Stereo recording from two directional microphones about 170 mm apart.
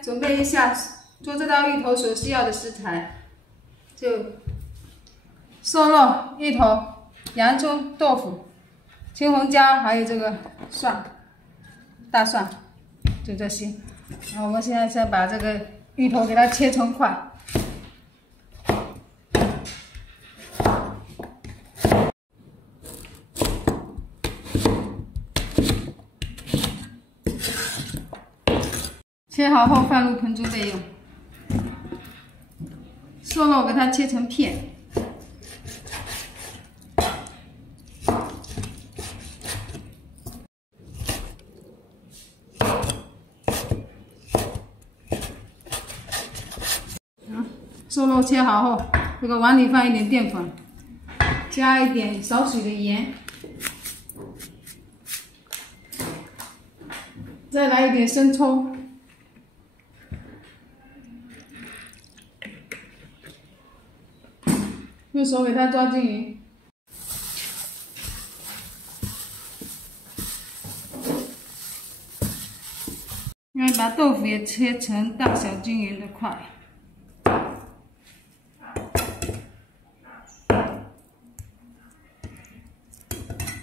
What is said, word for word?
准备一下做这道芋头所需要的食材，就瘦肉、芋头、洋葱、豆腐、青红椒，还有这个蒜、大蒜，就这些。然后我们现在先把这个芋头给它切成块。 切好后放入盆中备用。瘦肉给它切成片。啊，瘦肉切好后，这个碗里放一点淀粉，加一点少许的盐。 再来一点生抽，用手给它抓均匀。然后把豆腐也切成大小均匀的块。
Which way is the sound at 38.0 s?
Centre (ahead or behind).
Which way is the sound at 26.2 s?
Centre (ahead or behind).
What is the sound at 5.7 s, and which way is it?
A woman's voice, centre (ahead or behind).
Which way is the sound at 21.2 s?
5° left (ahead or behind).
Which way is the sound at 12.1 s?
10° left (ahead or behind).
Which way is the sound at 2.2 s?
5° right (ahead or behind).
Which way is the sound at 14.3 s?
25° left (ahead or behind).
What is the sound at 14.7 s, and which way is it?
A woman's voice, 10° left (ahead or behind).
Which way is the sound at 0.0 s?
Centre (ahead or behind).